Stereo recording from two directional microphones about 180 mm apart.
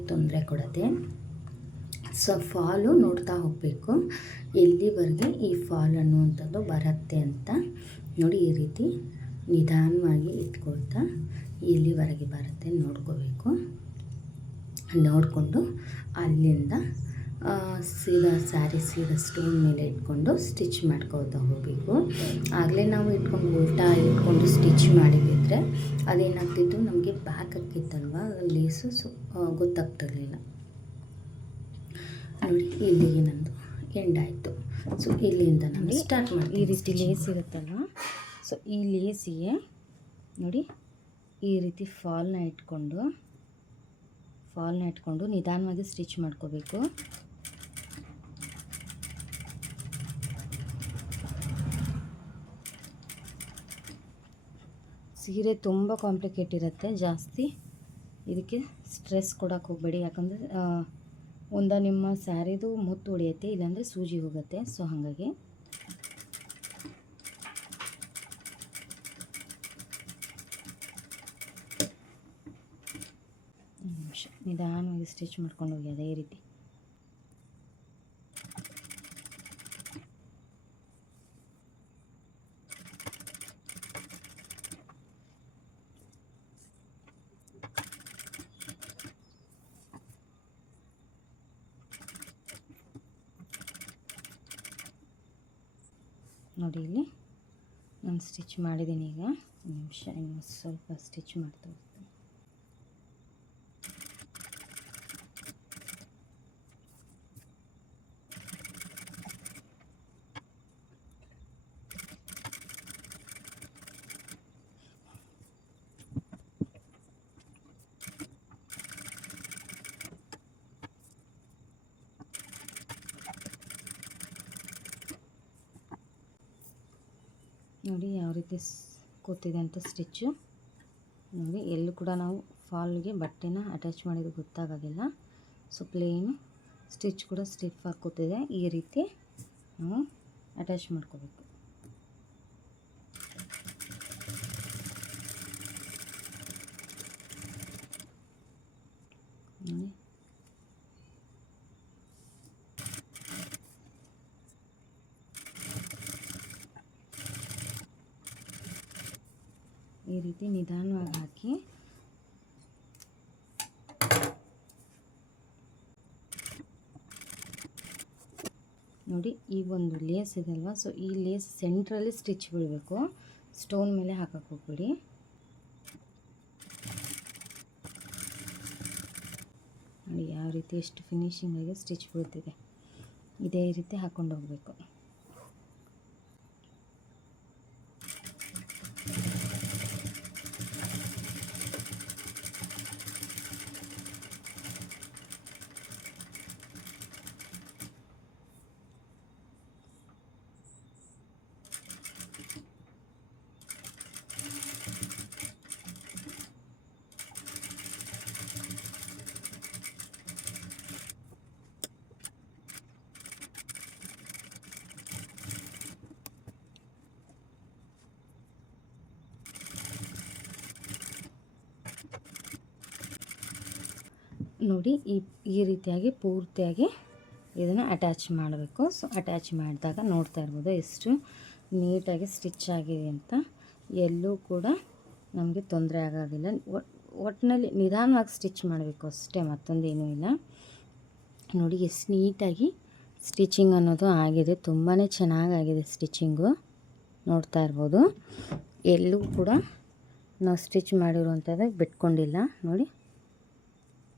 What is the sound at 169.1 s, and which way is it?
A woman's voice, 30° left (ahead or behind).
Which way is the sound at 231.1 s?
35° left (ahead or behind).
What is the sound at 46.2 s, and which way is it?
A woman's voice, 35° left (ahead or behind).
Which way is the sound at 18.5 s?
15° left (ahead or behind).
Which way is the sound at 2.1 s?
15° left (ahead or behind).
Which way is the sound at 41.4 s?
40° left (ahead or behind).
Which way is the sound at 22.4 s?
20° left (ahead or behind).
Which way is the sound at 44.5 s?
35° left (ahead or behind).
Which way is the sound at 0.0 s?
20° left (ahead or behind).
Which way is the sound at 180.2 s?
25° left (ahead or behind).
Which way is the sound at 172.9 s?
35° left (ahead or behind).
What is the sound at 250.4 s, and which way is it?
A woman's voice, 15° left (ahead or behind).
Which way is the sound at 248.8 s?
45° left (ahead or behind).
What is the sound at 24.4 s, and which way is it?
Speech, 20° left (ahead or behind).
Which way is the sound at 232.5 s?
30° left (ahead or behind).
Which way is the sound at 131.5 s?
25° left (ahead or behind).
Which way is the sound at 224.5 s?
35° left (ahead or behind).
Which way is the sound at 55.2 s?
20° left (ahead or behind).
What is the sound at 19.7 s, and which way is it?
A woman's voice, 15° left (ahead or behind).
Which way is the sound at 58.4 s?
30° left (ahead or behind).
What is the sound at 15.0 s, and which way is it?
A woman's voice, 15° left (ahead or behind).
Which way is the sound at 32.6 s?
20° left (ahead or behind).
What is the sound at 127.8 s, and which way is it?
Speech, 25° left (ahead or behind).